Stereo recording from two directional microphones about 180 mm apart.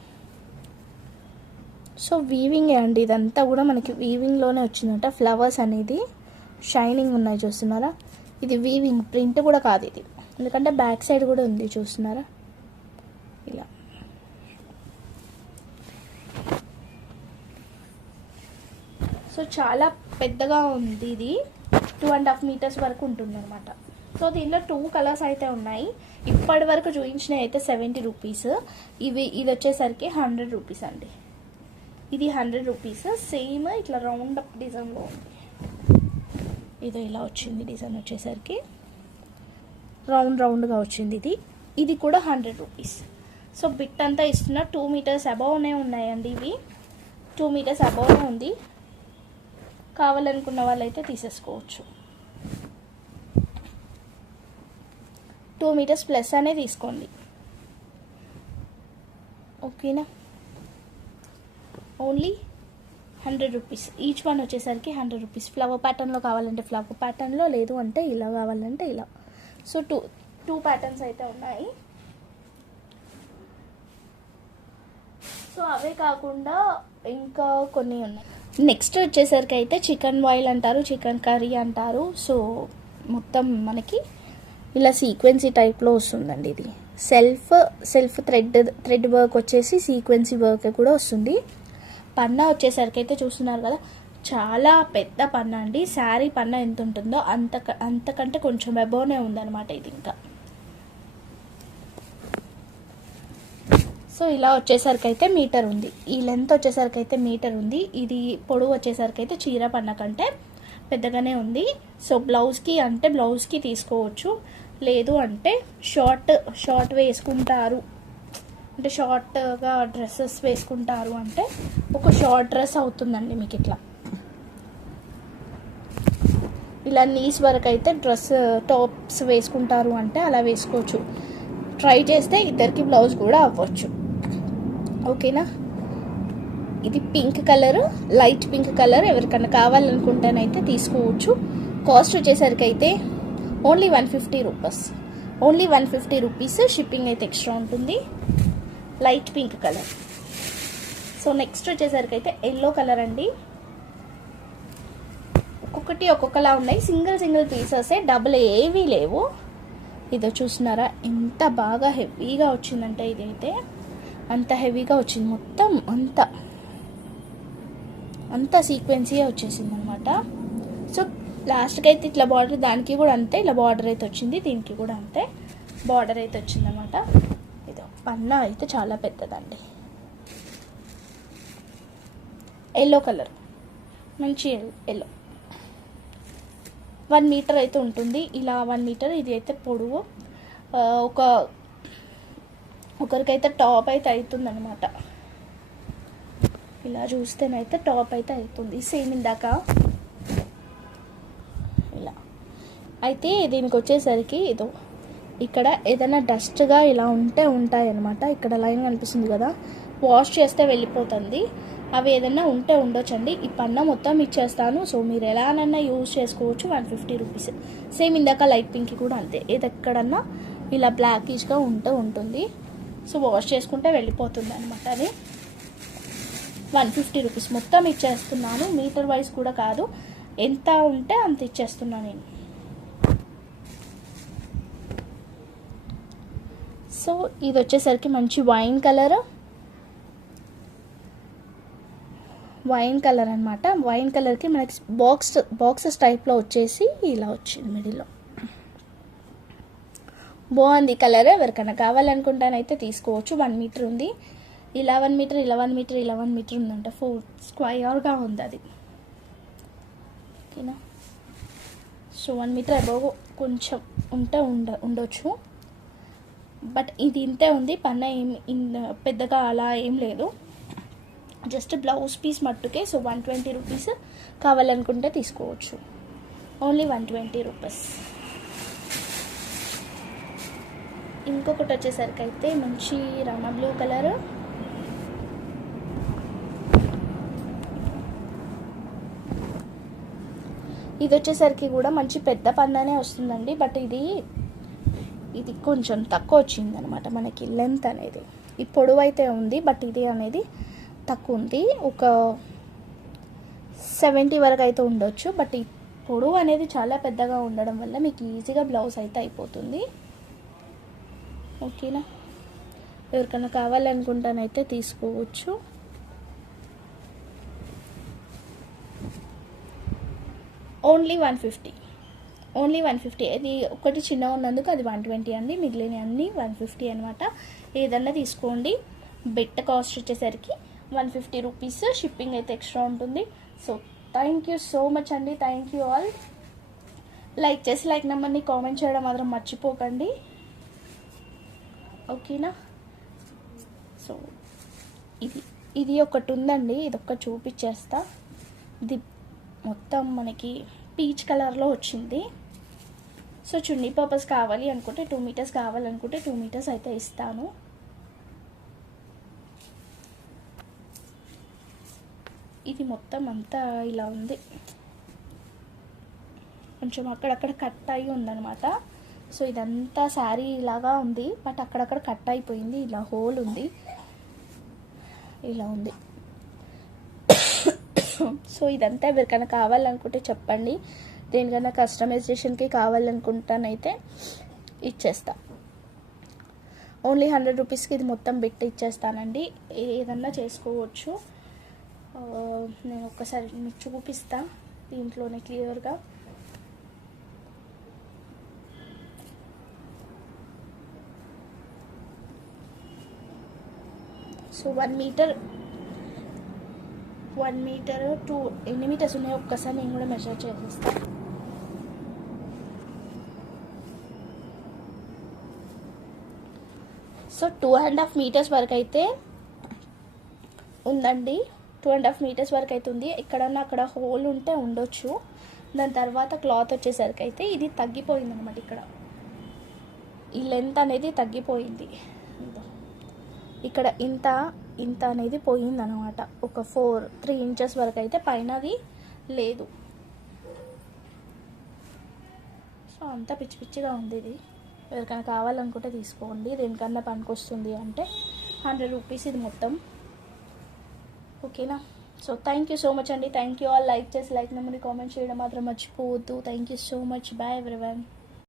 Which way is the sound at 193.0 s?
25° right (ahead or behind).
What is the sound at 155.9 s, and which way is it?
A woman's voice, 35° right (ahead or behind).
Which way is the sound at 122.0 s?
35° right (ahead or behind).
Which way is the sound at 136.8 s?
25° right (ahead or behind).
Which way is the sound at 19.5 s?
35° right (ahead or behind).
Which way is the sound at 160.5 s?
25° right (ahead or behind).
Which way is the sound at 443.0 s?
35° right (ahead or behind).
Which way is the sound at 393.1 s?
35° right (ahead or behind).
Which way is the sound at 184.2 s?
30° right (ahead or behind).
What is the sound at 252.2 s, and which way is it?
A woman's voice, 30° right (ahead or behind).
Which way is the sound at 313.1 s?
30° right (ahead or behind).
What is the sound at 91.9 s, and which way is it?
A woman's voice, 25° right (ahead or behind).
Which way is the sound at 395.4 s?
35° right (ahead or behind).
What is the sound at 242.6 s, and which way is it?
A woman's voice, 15° right (ahead or behind).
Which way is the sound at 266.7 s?
25° right (ahead or behind).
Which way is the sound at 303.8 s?
15° right (ahead or behind).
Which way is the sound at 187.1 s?
25° right (ahead or behind).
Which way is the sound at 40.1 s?
15° right (ahead or behind).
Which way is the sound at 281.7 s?
35° right (ahead or behind).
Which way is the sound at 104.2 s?
30° right (ahead or behind).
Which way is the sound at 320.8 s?
35° right (ahead or behind).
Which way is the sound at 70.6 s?
45° right (ahead or behind).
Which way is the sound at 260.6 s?
25° right (ahead or behind).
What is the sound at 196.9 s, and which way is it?
A woman's voice, 50° right (ahead or behind).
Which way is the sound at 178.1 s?
30° right (ahead or behind).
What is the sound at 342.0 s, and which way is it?
A woman's voice, 30° right (ahead or behind).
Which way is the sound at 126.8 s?
25° right (ahead or behind).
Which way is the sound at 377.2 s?
30° right (ahead or behind).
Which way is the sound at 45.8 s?
40° right (ahead or behind).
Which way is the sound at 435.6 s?
15° right (ahead or behind).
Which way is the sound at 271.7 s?
40° right (ahead or behind).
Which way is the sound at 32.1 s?
40° right (ahead or behind).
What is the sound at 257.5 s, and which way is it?
A woman's voice, 40° right (ahead or behind).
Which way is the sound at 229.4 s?
30° right (ahead or behind).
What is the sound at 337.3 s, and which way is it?
A woman's voice, 25° right (ahead or behind).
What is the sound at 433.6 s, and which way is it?
A woman's voice, 20° right (ahead or behind).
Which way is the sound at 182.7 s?
25° right (ahead or behind).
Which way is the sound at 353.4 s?
30° right (ahead or behind).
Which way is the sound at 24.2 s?
45° right (ahead or behind).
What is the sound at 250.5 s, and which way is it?
A woman's voice, 25° right (ahead or behind).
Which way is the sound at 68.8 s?
15° right (ahead or behind).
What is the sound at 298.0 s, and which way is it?
A woman's voice, 20° right (ahead or behind).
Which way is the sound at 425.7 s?
40° right (ahead or behind).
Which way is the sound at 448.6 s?
40° right (ahead or behind).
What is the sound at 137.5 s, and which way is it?
A woman's voice, 25° right (ahead or behind).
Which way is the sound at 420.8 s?
25° right (ahead or behind).